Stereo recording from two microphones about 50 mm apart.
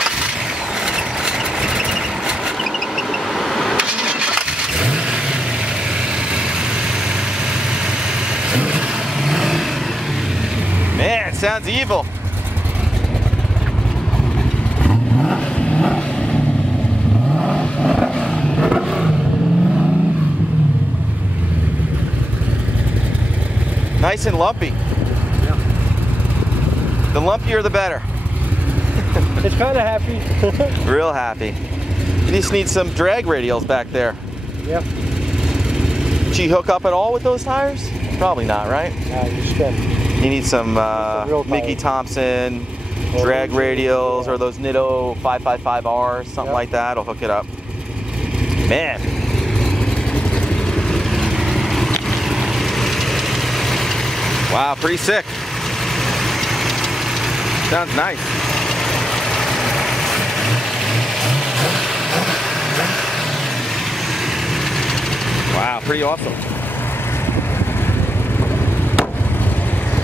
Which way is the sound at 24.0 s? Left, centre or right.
Centre.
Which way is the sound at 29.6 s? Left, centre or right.
Right.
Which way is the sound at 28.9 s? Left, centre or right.
Right.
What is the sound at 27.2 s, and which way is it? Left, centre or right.
Speech, centre.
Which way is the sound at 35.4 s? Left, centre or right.
Centre.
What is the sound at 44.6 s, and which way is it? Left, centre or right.
Speech, right.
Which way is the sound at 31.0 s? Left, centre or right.
Centre.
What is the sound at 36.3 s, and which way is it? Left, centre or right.
Speech, centre.